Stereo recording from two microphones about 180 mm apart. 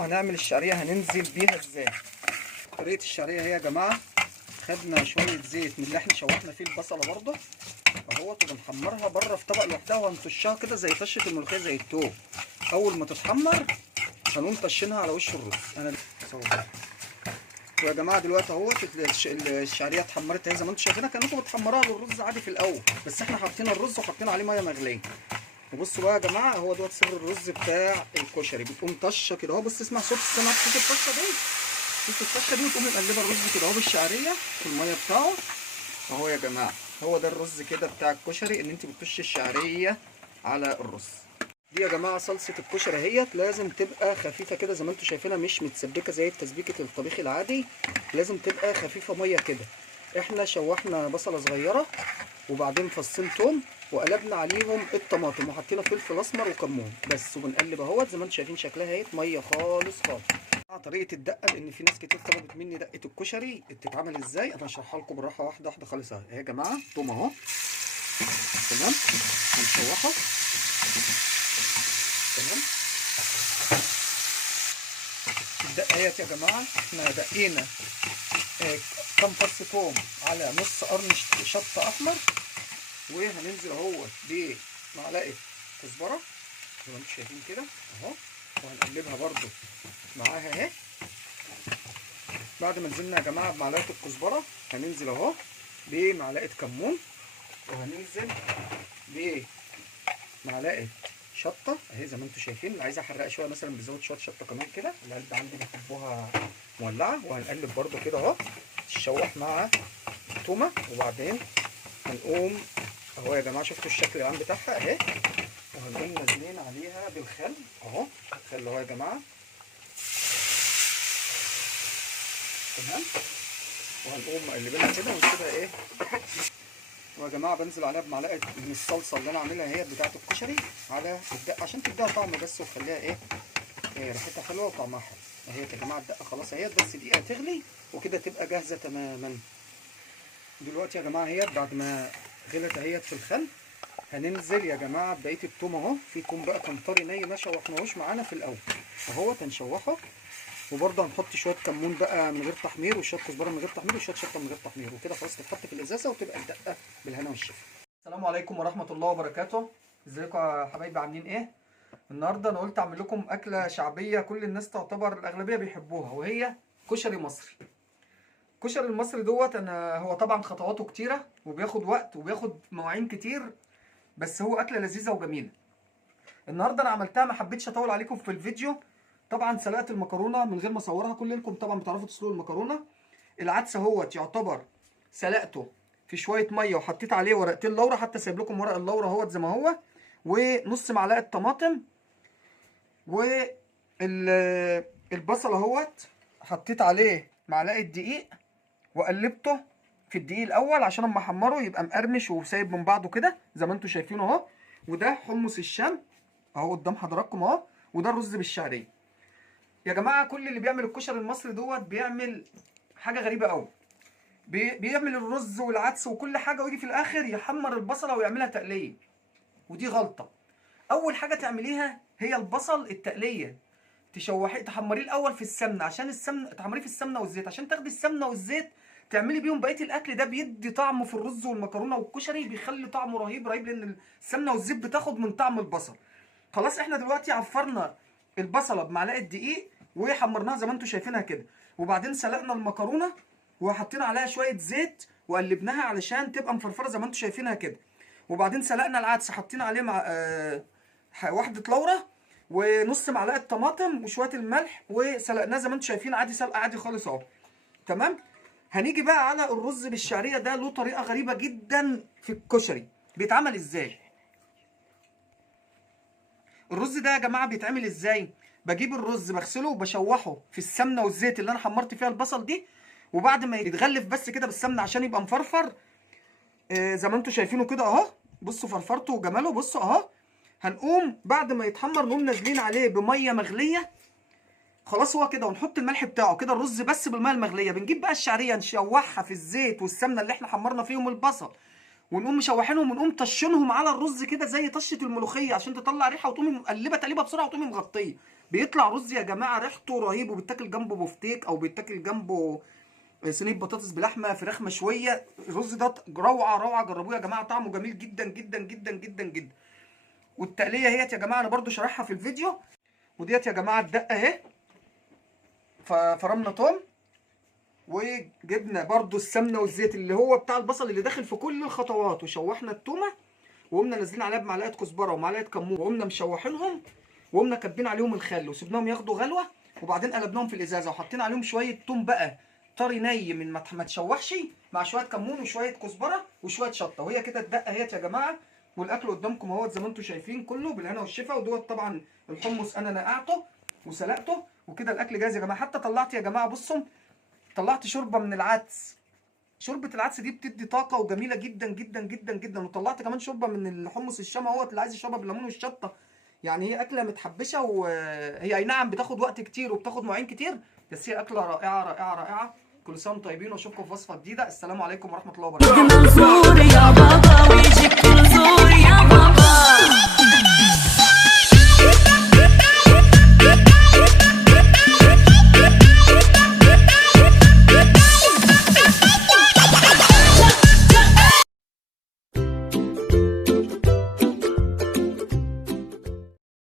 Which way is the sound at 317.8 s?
5° right (ahead or behind).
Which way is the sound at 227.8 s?
5° left (ahead or behind).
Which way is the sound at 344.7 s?
5° right (ahead or behind).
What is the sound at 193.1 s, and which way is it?
Speech, 20° left (ahead or behind).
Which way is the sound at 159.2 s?
15° right (ahead or behind).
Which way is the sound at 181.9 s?
20° right (ahead or behind).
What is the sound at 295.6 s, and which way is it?
Speech, 10° right (ahead or behind).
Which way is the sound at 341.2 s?
10° right (ahead or behind).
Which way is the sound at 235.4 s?
Centre (ahead or behind).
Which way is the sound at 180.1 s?
25° right (ahead or behind).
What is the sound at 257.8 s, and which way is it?
Speech, 15° right (ahead or behind).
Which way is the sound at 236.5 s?
10° left (ahead or behind).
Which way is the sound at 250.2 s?
Centre (ahead or behind).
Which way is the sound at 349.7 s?
Centre (ahead or behind).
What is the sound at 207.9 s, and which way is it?
A man's voice, 5° left (ahead or behind).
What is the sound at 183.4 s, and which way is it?
Speech, centre (ahead or behind).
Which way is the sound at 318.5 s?
5° right (ahead or behind).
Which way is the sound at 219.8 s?
Centre (ahead or behind).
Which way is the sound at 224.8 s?
5° left (ahead or behind).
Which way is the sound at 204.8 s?
5° right (ahead or behind).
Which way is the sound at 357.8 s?
5° right (ahead or behind).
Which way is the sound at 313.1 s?
Centre (ahead or behind).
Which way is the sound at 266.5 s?
Centre (ahead or behind).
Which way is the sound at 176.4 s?
10° left (ahead or behind).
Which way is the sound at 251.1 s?
Centre (ahead or behind).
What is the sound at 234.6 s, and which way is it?
Speech, 15° right (ahead or behind).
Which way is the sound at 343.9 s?
25° right (ahead or behind).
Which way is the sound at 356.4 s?
25° right (ahead or behind).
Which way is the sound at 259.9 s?
Centre (ahead or behind).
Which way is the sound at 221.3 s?
Centre (ahead or behind).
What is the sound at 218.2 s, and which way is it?
A man's voice, 5° left (ahead or behind).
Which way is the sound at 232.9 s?
Centre (ahead or behind).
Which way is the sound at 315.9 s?
5° left (ahead or behind).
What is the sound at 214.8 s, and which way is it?
A man's voice, centre (ahead or behind).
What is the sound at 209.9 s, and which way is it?
A man's voice, centre (ahead or behind).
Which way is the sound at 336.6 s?
35° right (ahead or behind).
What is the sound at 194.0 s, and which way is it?
Speech, centre (ahead or behind).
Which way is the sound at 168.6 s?
Centre (ahead or behind).